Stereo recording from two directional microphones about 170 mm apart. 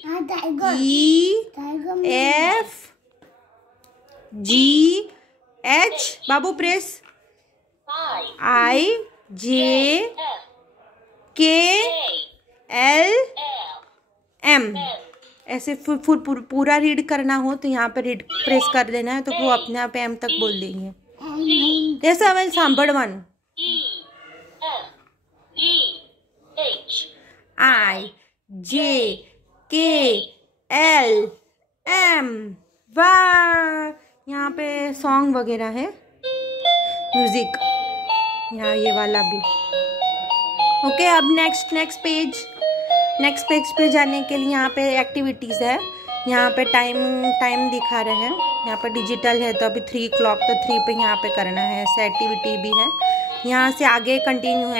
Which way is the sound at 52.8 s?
Centre (ahead or behind).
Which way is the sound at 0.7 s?
5° left (ahead or behind).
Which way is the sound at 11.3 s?
5° left (ahead or behind).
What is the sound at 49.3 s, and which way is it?
A woman's voice, centre (ahead or behind).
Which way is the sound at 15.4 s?
5° left (ahead or behind).